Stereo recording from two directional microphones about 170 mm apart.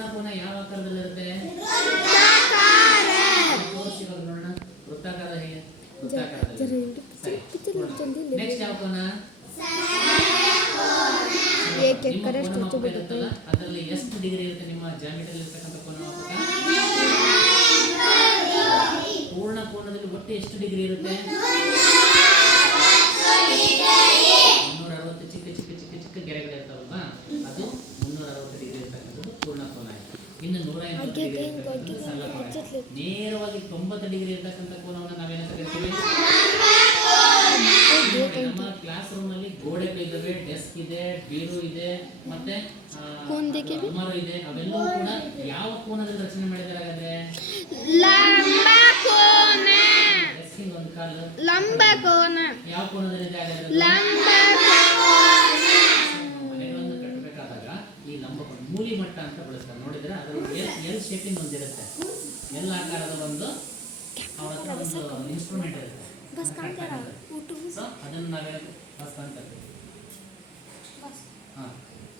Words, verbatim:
ಕೋನ ಯಾವ ಆಕಾರದಲ್ಲಿರುತ್ತೆ? ತೋರಿಸಿ ಇವಾಗ ನೋಡೋಣ. ವೃತ್ತಾಕಾರದ ಹೇಗೆ? ವೃತ್ತಾಕಾರದಲ್ಲಿ. ನೆಕ್ಸ್ಟ್ ಯಾವ ಕೋನ? ಅದರಲ್ಲಿ ಎಷ್ಟು ಡಿಗ್ರಿ ಇರುತ್ತೆ ನಿಮ್ಮ ಜಾಮಿಟ್ರಿ ಇರ್ತಕ್ಕಂಥ ಕೋನ ಮಾಪಕ? ಪೂರ್ಣ ಕೋನದಲ್ಲಿ ಒಟ್ಟು ಎಷ್ಟು ಡಿಗ್ರಿ ಇರುತ್ತೆ? ಮುನ್ನೂರ ಅರವತ್ತು ಚಿಕ್ಕ ಚಿಕ್ಕ ಚಿಕ್ಕ ಚಿಕ್ಕ ಗೆರೆಗಳಿರ್ತಾವಲ್ವಾ, ಅದು ಮುನ್ನೂರ ಅರವತ್ತು ಡಿಗ್ರಿ ಇರ್ತಕ್ಕಂಥದ್ದು ಪೂರ್ಣ ಕೋನ ಆಯಿತು. ಇನ್ನು ನೂರ ಎಂಬತ್ತು ಡಿಗ್ರಿ ಇರ್ತಕ್ಕಂಥದ್ದು ಸರಳ ಕೋನ. ನೇರವಾಗಿ ತೊಂಬತ್ತು ಡಿಗ್ರಿ ಇರ್ತಕ್ಕಂಥ ಕೋನವನ್ನು ನಾವೇನಂತ ಕರಿತೀವಿ? ನಮ್ಮ ಕ್ಲಾಸ್ ರೂಮ್ ನಲ್ಲಿ ಗೋಡೆಗಳಿದ್ದಾವೆ, ಡೆಸ್ಕ್ ಇದೆ, ಬೀರು ಇದೆ, ಮತ್ತೆ ಅಲ್ಮಾರ ಇದೆ. ಅವೆಲ್ಲವೂ ಕೂಡ ಯಾವ ಕೋನದಲ್ಲಿ ರಚನೆ ಮಾಡಿದ್ದಾರೆ? ಹಾಗಾದ್ರೆ ಡೆಸ್ಕಿನ ಒಂದು ಕಾಲು ಲಂಬ ಕೋನ. ಯಾವ ಕೋನದಲ್ಲಿದೆ ಹಾಗಾದ್ರೆ? ಲಂಬ ಕೋನ. ಮನೆಗಳನ್ನು ಕಟ್ಟಬೇಕಾದಾಗ ಈ ಲಂಬ ಕೋನ ಮೂಲಿ ಮಟ್ಟ ಅಂತ ಬಳಸ್ತಾರೆ. ನೋಡಿದ್ರೆ ಅದರಲ್ಲಿ ಎಲ್ ಶೇಪಿಂದ ಒಂದಿರುತ್ತೆ, ಎಲ್ ಆಕಾರದ ಒಂದು ಅವರ ಹತ್ರ ಒಂದು ಇನ್ಸ್ಟ್ರೂಮೆಂಟ್ ಇರುತ್ತೆ. ಅದನ್ನು ನಾವೇ ಬಸ್ ಕಾಣ್ತಾ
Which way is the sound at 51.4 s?
90° left.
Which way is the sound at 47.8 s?
90° left.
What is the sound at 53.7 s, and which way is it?
A woman's voice, 90° left.